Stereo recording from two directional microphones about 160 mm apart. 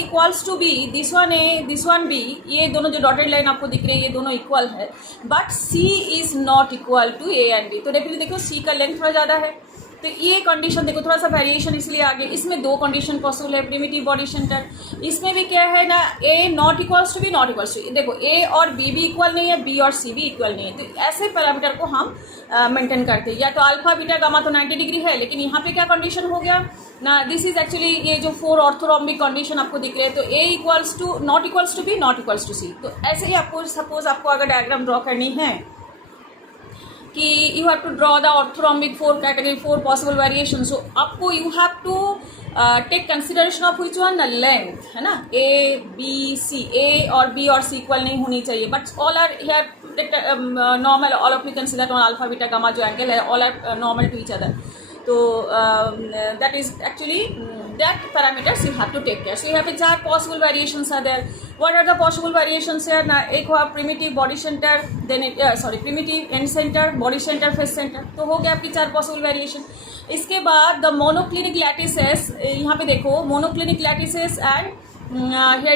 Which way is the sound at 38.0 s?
30° left (ahead or behind).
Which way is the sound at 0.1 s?
25° left (ahead or behind).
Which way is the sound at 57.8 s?
30° left (ahead or behind).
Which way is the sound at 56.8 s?
25° left (ahead or behind).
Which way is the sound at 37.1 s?
30° left (ahead or behind).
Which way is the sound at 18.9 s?
25° left (ahead or behind).